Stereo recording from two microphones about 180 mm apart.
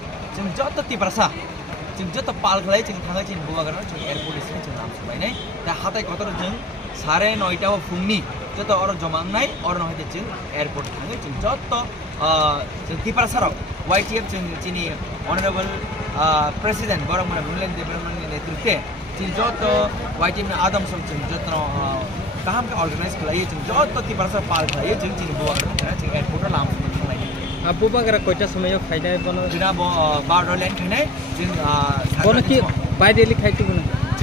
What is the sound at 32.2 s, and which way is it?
Speech, 50° left (ahead or behind).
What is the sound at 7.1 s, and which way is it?
Speech, 35° right (ahead or behind).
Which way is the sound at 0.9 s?
40° right (ahead or behind).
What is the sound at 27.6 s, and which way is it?
Speech, 50° left (ahead or behind).